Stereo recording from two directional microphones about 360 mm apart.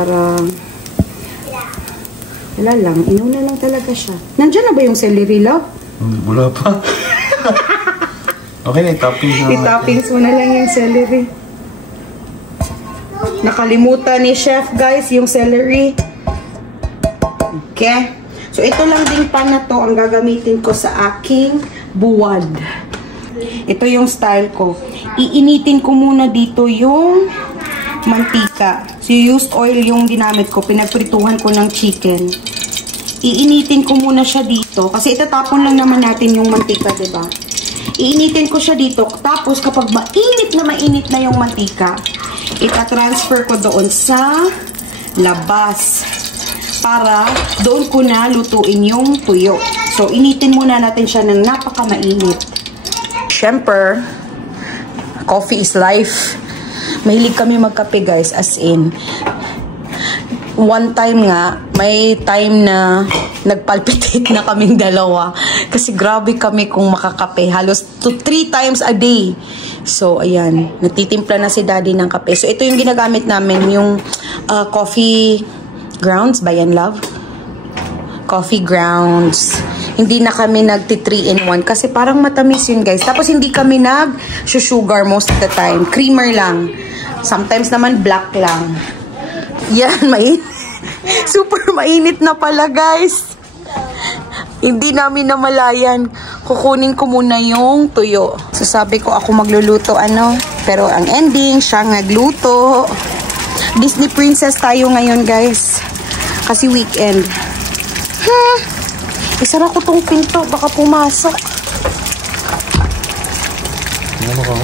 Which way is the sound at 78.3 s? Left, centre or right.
Centre.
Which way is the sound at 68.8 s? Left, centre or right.
Centre.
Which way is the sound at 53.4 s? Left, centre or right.
Centre.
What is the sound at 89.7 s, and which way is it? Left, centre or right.
A woman's voice, centre.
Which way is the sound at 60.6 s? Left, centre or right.
Centre.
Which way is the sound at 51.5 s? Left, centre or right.
Centre.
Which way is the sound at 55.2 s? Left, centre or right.
Centre.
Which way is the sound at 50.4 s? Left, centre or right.
Centre.